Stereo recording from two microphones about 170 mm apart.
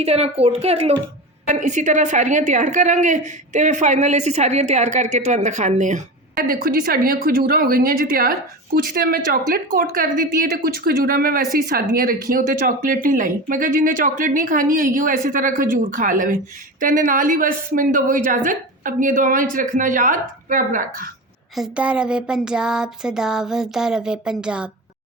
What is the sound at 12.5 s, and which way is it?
A woman's voice, 55° right (ahead or behind).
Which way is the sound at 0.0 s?
35° right (ahead or behind).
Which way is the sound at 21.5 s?
5° right (ahead or behind).